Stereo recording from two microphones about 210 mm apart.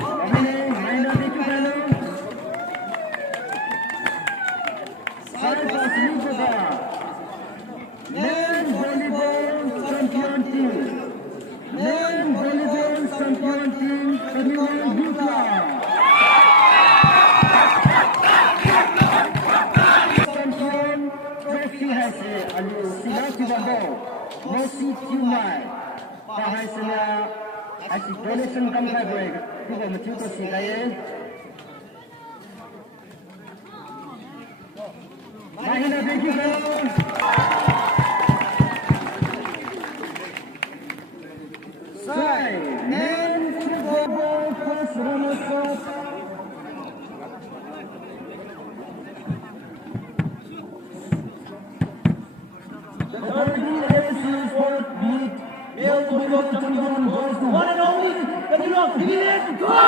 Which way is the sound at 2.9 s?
70° left (ahead or behind).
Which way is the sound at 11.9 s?
65° left (ahead or behind).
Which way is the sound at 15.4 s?
60° left (ahead or behind).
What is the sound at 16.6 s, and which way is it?
Crowd, 45° left (ahead or behind).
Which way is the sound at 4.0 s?
70° left (ahead or behind).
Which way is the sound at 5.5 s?
65° left (ahead or behind).